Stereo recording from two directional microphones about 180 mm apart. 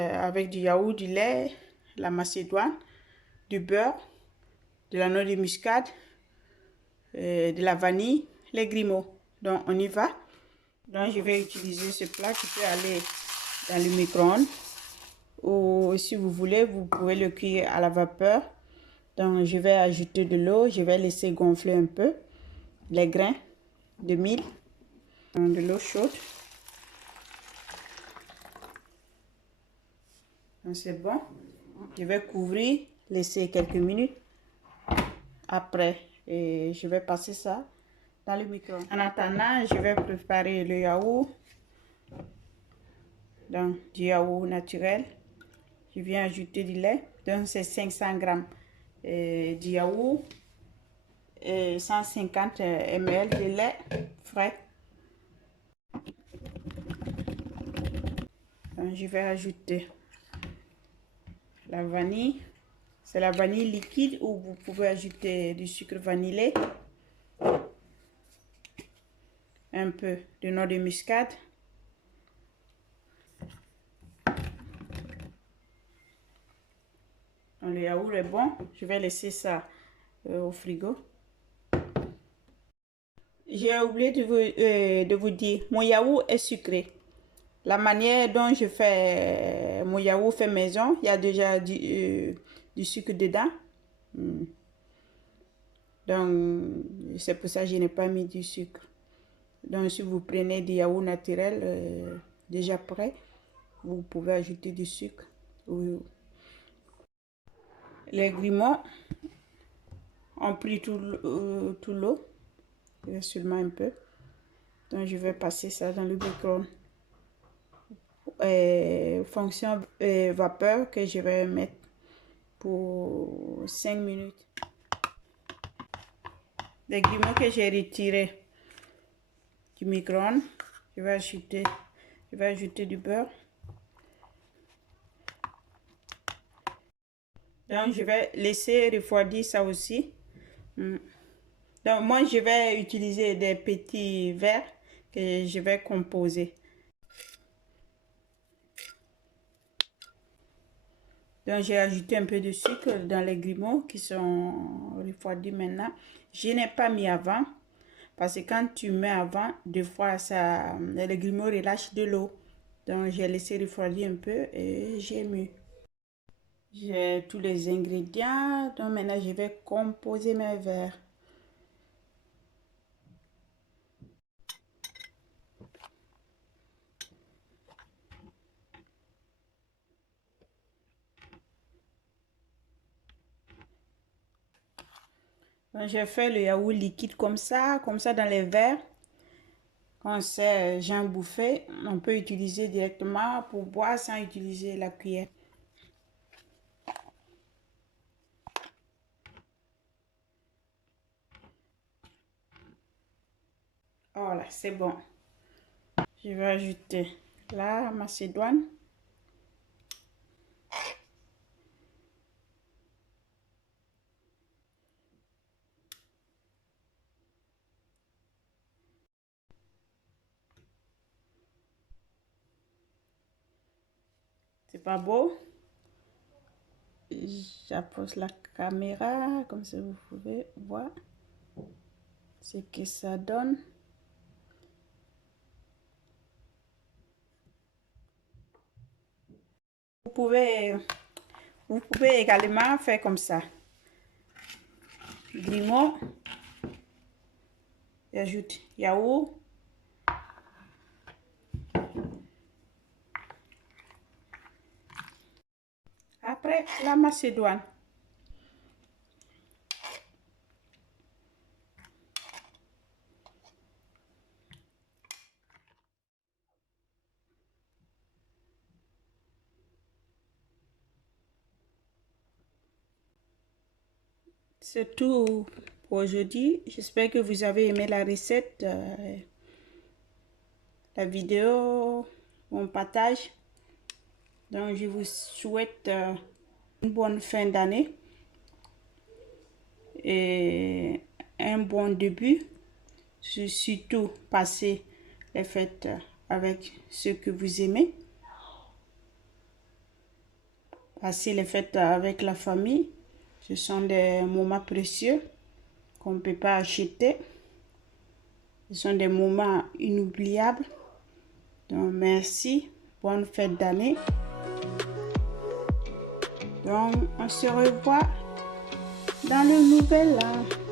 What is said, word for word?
avec du yaourt, du lait, la macédoine, du beurre, de la noix de muscade, euh, de la vanille, les grumeaux. Donc on y va. Donc je vais utiliser ce plat qui peut aller dans le micro-ondes. Ou si vous voulez, vous pouvez le cuire à la vapeur. Donc je vais ajouter de l'eau, je vais laisser gonfler un peu les grains de mil dans de l'eau chaude. Donc c'est bon. Je vais couvrir, laisser quelques minutes. Après, et je vais passer ça dans le micro-ondes. En attendant, je vais préparer le yaourt. Donc du yaourt naturel. Je viens ajouter du lait. Donc c'est cinq cents grammes euh, de yaourt et cent cinquante millilitres de lait frais. Donc je vais ajouter la vanille. C'est la vanille liquide ou vous pouvez ajouter du sucre vanillé. Un peu de noix de muscade. Le yaourt est bon. Je vais laisser ça euh, au frigo. J'ai oublié de vous, euh, de vous dire, mon yaourt est sucré. La manière dont je fais mon yaourt fait maison, il y a déjà du, euh, du sucre dedans. Mm. Donc, c'est pour ça que je n'ai pas mis du sucre. Donc, si vous prenez du yaourt naturel euh, déjà prêt, vous pouvez ajouter du sucre. Ou, les grumeaux ont pris tout, euh, tout l'eau, seulement un peu. Donc je vais passer ça dans le micro-ondes. Fonction euh, vapeur que je vais mettre pour cinq minutes. Les grumeaux que j'ai retirés du micro-ondes, je vais ajouter, je vais ajouter du beurre. Donc, je vais laisser refroidir ça aussi. Donc, moi, je vais utiliser des petits verres que je vais composer. Donc, j'ai ajouté un peu de sucre dans les grumeaux qui sont refroidis maintenant. Je n'ai pas mis avant. Parce que quand tu mets avant, des fois, ça, les grumeaux relâchent de l'eau. Donc, j'ai laissé refroidir un peu et j'ai mis. J'ai tous les ingrédients, donc maintenant je vais composer mes verres. J'ai fait le yaourt liquide comme ça, comme ça dans les verres. Quand c'est Jean bouffé, on peut utiliser directement pour boire sans utiliser la cuillère. Voilà, c'est bon. Je vais ajouter la macédoine. C'est pas beau? J'approche la caméra, comme ça vous pouvez voir ce que ça donne. Vous pouvez, vous pouvez également faire comme ça. Grimo, j'ajoute yaourt. Après, la macédoine. C'est tout pour aujourd'hui. J'espère que vous avez aimé la recette, euh, la vidéo, mon partage. Donc, je vous souhaite euh, une bonne fin d'année et un bon début. Surtout, passez les fêtes avec ceux que vous aimez. Passez les fêtes avec la famille. Ce sont des moments précieux qu'on ne peut pas acheter. Ce sont des moments inoubliables. Donc, merci. Bonne fête d'année. Donc, on se revoit dans le nouvel an.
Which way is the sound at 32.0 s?
40° right (ahead or behind).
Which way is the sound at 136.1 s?
5° left (ahead or behind).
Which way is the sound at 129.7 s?
45° right (ahead or behind).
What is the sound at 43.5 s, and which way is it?
Speech, 40° right (ahead or behind).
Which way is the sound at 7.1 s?
Centre (ahead or behind).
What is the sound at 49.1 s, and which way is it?
Speech, 50° right (ahead or behind).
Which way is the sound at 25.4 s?
45° right (ahead or behind).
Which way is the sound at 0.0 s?
Centre (ahead or behind).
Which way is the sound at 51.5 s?
25° right (ahead or behind).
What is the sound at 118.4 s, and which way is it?
Speech, 30° right (ahead or behind).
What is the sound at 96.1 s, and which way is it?
Speech, 25° right (ahead or behind).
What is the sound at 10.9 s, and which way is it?
Speech, 35° right (ahead or behind).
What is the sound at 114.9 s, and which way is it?
Speech, 30° right (ahead or behind).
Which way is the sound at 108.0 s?
30° right (ahead or behind).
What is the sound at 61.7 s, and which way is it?
Speech, 50° right (ahead or behind).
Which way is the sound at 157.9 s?
40° right (ahead or behind).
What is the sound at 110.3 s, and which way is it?
Speech, 35° right (ahead or behind).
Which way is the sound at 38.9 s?
45° right (ahead or behind).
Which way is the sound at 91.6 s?
25° right (ahead or behind).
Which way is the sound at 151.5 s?
40° right (ahead or behind).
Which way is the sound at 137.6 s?
40° right (ahead or behind).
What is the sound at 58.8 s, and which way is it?
Speech, 45° right (ahead or behind).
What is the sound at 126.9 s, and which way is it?
Speech, 50° right (ahead or behind).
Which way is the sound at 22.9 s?
25° right (ahead or behind).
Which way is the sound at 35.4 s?
25° right (ahead or behind).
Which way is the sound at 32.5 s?
30° right (ahead or behind).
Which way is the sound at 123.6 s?
30° right (ahead or behind).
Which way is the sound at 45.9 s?
40° right (ahead or behind).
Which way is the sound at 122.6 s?
30° right (ahead or behind).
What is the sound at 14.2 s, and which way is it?
Speech, 35° right (ahead or behind).